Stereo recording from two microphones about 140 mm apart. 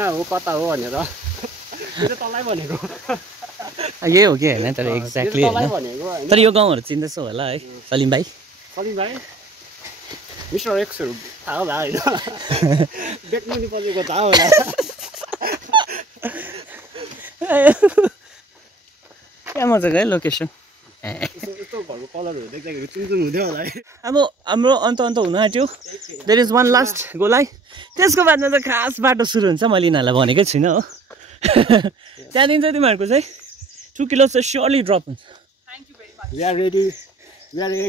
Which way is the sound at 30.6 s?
60° right (ahead or behind).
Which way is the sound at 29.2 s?
30° right (ahead or behind).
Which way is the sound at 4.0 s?
25° right (ahead or behind).